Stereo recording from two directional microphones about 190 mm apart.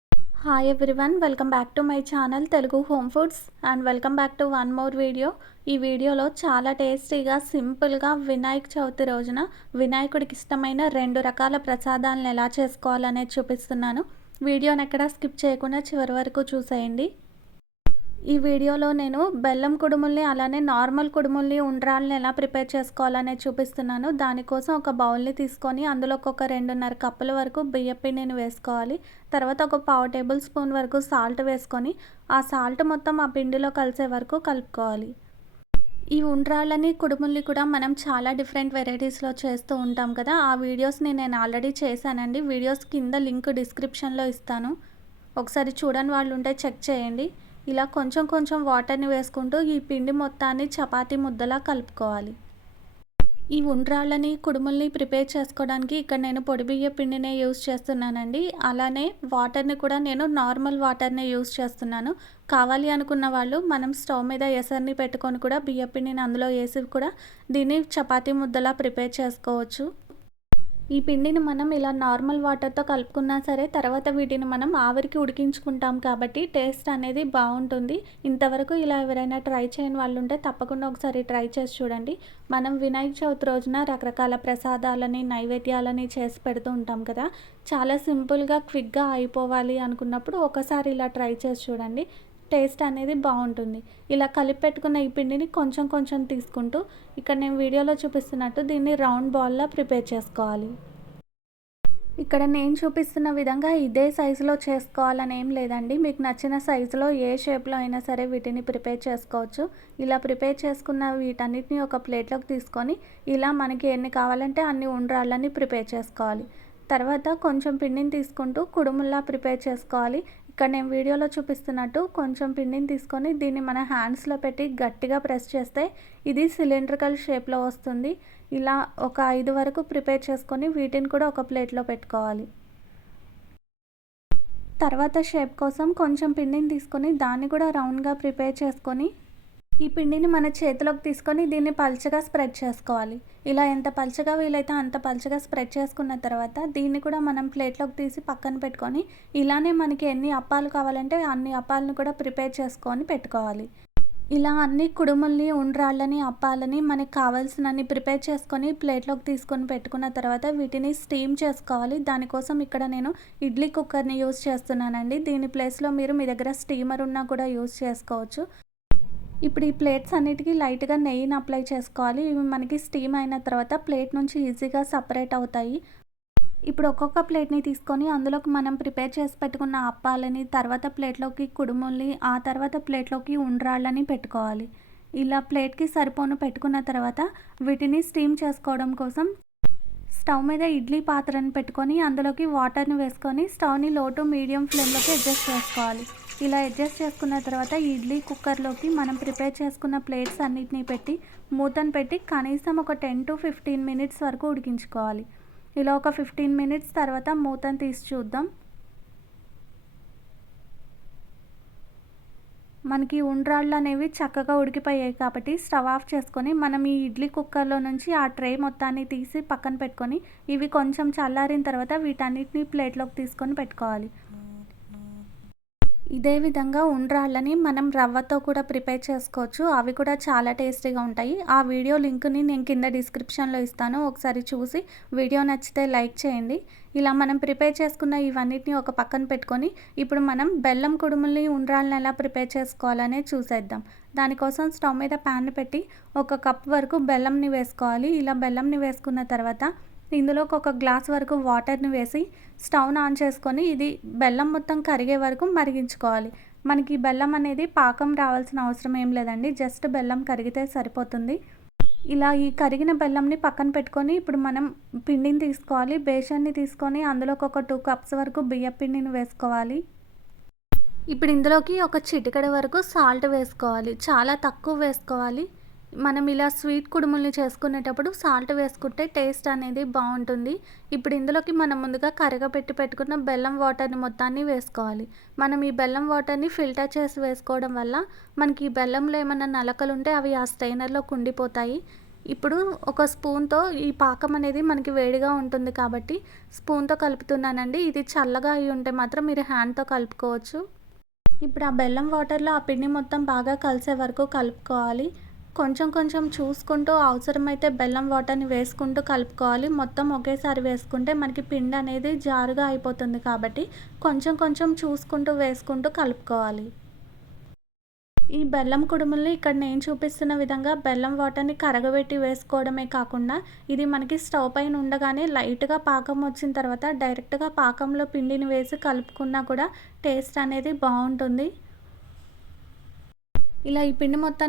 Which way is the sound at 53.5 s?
20° right (ahead or behind).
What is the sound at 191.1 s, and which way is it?
A woman's voice, 15° right (ahead or behind).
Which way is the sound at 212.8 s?
10° right (ahead or behind).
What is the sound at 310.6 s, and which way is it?
A woman's voice, 20° right (ahead or behind).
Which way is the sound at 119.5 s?
15° right (ahead or behind).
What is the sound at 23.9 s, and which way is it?
A woman's voice, 15° right (ahead or behind).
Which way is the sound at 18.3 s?
20° right (ahead or behind).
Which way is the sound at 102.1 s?
15° right (ahead or behind).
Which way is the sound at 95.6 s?
25° right (ahead or behind).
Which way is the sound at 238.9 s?
20° right (ahead or behind).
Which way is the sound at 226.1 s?
20° right (ahead or behind).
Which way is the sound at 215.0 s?
10° right (ahead or behind).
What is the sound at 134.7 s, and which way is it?
A woman's voice, 20° right (ahead or behind).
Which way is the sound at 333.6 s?
25° right (ahead or behind).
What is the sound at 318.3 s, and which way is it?
A woman's voice, 20° right (ahead or behind).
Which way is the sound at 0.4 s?
25° right (ahead or behind).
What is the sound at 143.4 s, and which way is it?
Speech, 15° right (ahead or behind).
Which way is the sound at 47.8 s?
15° right (ahead or behind).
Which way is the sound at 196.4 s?
10° right (ahead or behind).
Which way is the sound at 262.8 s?
15° right (ahead or behind).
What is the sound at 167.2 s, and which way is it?
Speech, 15° right (ahead or behind).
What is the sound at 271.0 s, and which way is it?
A woman's voice, 20° right (ahead or behind).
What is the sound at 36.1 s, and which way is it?
A woman's voice, 20° right (ahead or behind).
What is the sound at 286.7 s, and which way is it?
A woman's voice, 20° right (ahead or behind).